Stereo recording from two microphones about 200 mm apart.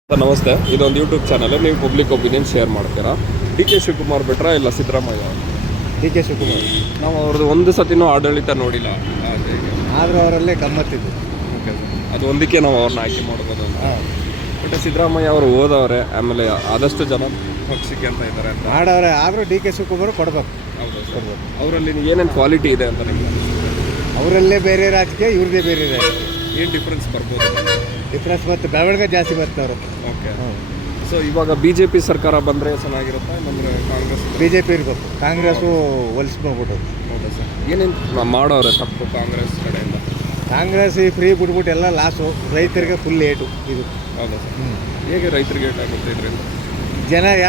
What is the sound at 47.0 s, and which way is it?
Speech, 55° right (ahead or behind).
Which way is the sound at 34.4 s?
55° right (ahead or behind).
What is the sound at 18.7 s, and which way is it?
Speech, 55° right (ahead or behind).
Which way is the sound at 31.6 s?
45° right (ahead or behind).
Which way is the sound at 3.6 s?
15° right (ahead or behind).